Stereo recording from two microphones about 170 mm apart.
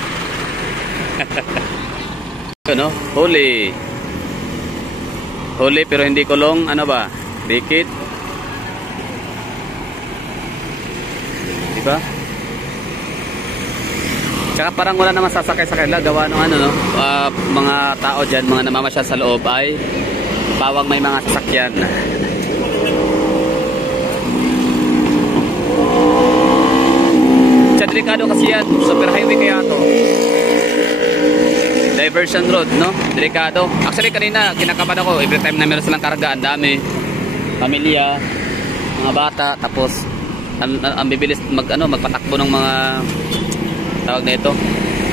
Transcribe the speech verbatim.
Ano? Huli. Huli pero hindi kulong. Ano ba? Dikit. Diba? Tsaka parang wala naman sasakay sa kanila. Gawa ng ano, no? Uh, mga tao dyan, mga namamasyal sa loob ay bawang may mga sasakyan. Sa delikado kasi yan. Super highway kaya to. Diversion road, no? Delikado. Actually kanina kinakabahan ako. Every time na meron silang karga, ang dami. Pamilya, mga bata, tapos ang, ang bibilis mag, ano, magpatakbo ng mga tawag na ito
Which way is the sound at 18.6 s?
30° right (ahead or behind).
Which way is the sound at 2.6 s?
5° right (ahead or behind).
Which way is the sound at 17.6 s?
10° right (ahead or behind).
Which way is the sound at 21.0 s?
15° right (ahead or behind).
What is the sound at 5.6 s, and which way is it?
Speech, 5° right (ahead or behind).